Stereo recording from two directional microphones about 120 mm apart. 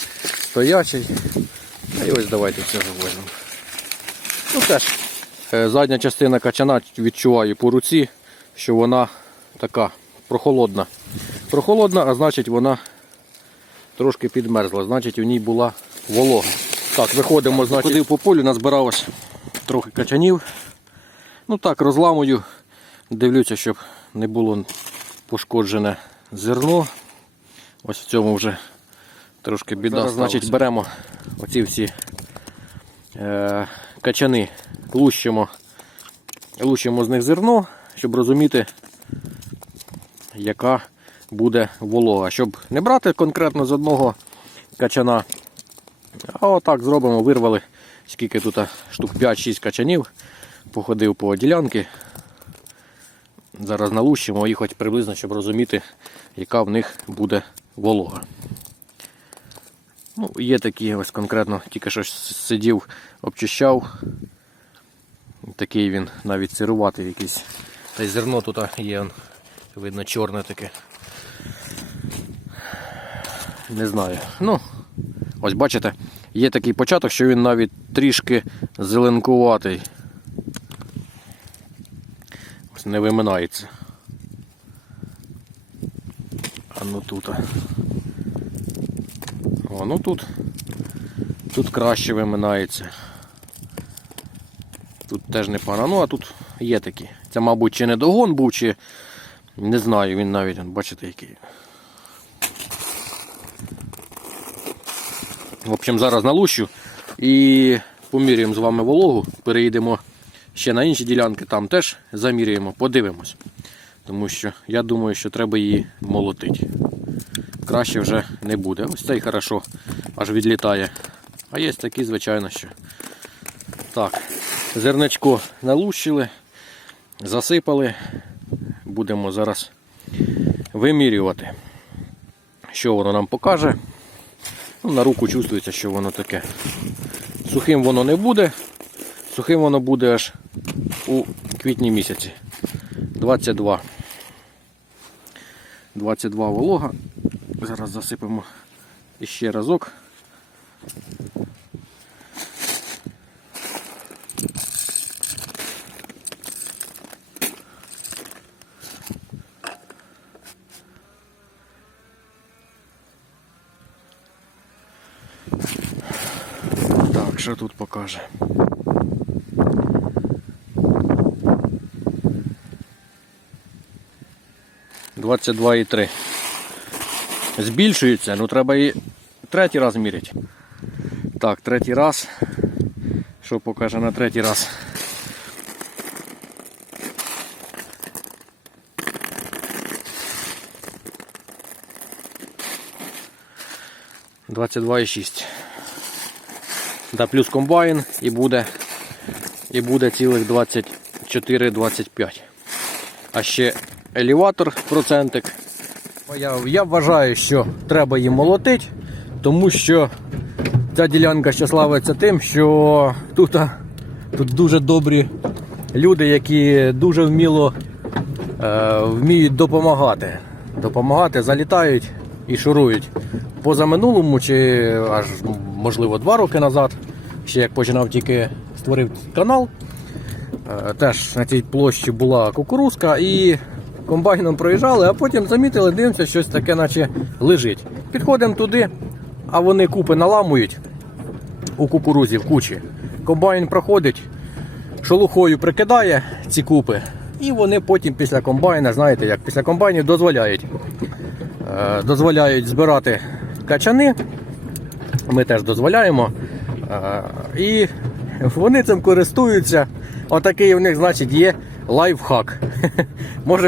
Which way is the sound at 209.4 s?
45° left (ahead or behind).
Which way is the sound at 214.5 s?
45° left (ahead or behind).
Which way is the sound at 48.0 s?
5° left (ahead or behind).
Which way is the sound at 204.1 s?
Centre (ahead or behind).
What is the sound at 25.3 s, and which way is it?
Speech, 10° left (ahead or behind).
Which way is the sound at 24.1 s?
5° right (ahead or behind).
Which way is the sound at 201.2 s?
10° left (ahead or behind).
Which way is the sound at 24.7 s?
55° left (ahead or behind).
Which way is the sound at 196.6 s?
5° left (ahead or behind).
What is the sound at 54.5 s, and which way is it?
Speech, 20° right (ahead or behind).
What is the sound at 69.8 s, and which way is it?
Speech, centre (ahead or behind).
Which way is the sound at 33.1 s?
15° left (ahead or behind).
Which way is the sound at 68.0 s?
5° right (ahead or behind).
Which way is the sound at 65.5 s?
Centre (ahead or behind).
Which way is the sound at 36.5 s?
Centre (ahead or behind).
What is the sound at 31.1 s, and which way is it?
Speech, 15° left (ahead or behind).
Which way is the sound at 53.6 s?
Centre (ahead or behind).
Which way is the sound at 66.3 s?
25° left (ahead or behind).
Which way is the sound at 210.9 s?
25° left (ahead or behind).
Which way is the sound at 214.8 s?
70° left (ahead or behind).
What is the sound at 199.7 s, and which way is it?
Speech, 10° left (ahead or behind).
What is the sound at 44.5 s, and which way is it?
Speech, 20° left (ahead or behind).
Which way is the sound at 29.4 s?
Centre (ahead or behind).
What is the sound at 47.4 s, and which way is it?
Speech, 10° left (ahead or behind).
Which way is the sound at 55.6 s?
5° right (ahead or behind).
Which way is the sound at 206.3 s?
25° left (ahead or behind).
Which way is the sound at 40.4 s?
10° left (ahead or behind).